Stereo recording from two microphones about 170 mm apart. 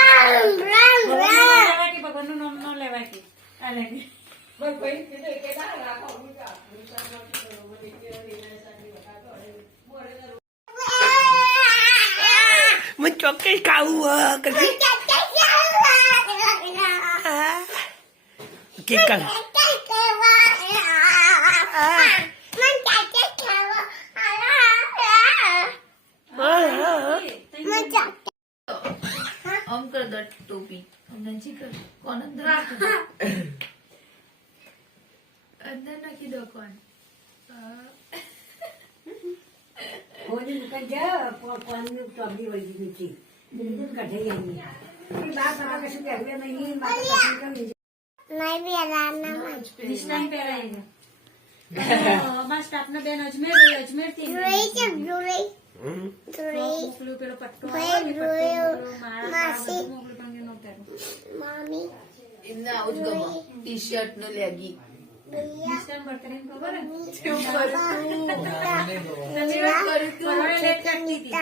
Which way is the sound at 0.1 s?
20° left (ahead or behind).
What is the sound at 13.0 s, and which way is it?
Speech, 5° right (ahead or behind).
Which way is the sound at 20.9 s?
20° left (ahead or behind).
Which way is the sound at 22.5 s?
10° left (ahead or behind).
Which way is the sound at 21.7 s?
Centre (ahead or behind).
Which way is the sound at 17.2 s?
5° right (ahead or behind).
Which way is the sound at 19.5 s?
50° left (ahead or behind).